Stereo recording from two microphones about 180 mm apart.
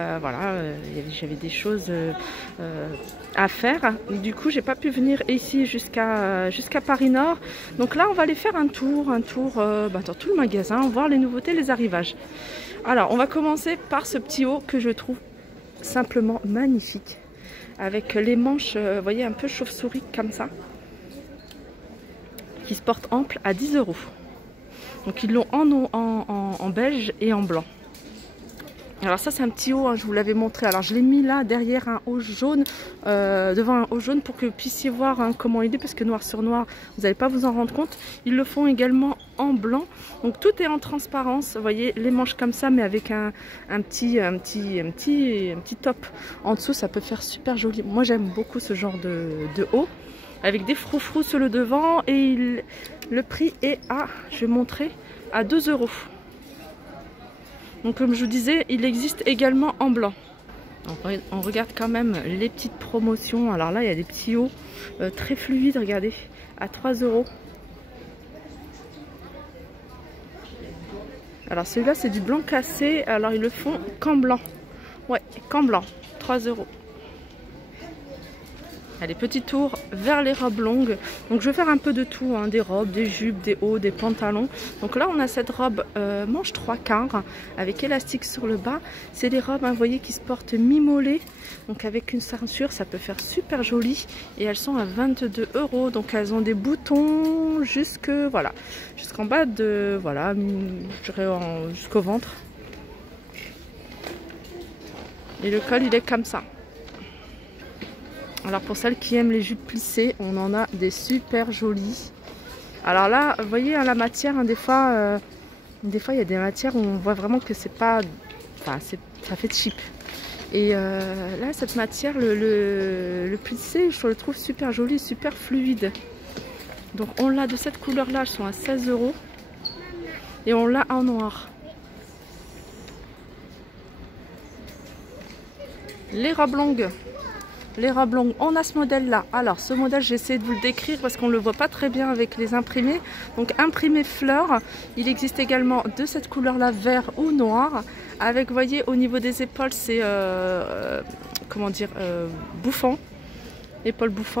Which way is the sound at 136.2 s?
10° left (ahead or behind).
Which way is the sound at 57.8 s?
10° left (ahead or behind).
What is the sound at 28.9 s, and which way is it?
Speech, 5° left (ahead or behind).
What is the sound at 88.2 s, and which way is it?
Speech, 15° left (ahead or behind).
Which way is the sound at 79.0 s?
5° left (ahead or behind).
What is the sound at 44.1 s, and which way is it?
Speech, 15° left (ahead or behind).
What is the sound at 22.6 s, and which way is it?
Speech, 10° left (ahead or behind).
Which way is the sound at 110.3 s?
15° left (ahead or behind).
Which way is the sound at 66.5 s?
10° left (ahead or behind).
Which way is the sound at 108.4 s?
10° left (ahead or behind).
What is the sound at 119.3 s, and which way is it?
Speech, 20° left (ahead or behind).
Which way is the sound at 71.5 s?
15° left (ahead or behind).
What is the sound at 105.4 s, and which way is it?
Speech, 10° left (ahead or behind).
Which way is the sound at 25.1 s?
5° left (ahead or behind).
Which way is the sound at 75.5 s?
10° left (ahead or behind).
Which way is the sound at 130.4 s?
10° left (ahead or behind).